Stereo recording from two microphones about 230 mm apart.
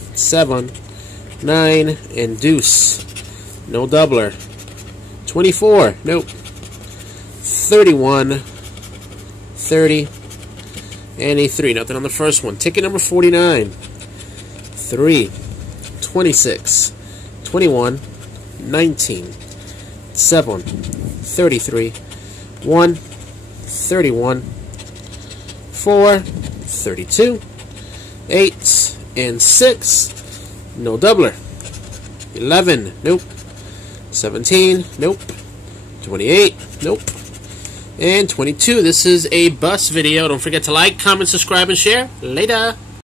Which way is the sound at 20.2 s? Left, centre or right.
Centre.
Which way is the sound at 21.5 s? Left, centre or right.
Centre.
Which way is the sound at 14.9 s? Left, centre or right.
Centre.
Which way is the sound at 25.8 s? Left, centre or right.
Centre.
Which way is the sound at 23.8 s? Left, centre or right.
Centre.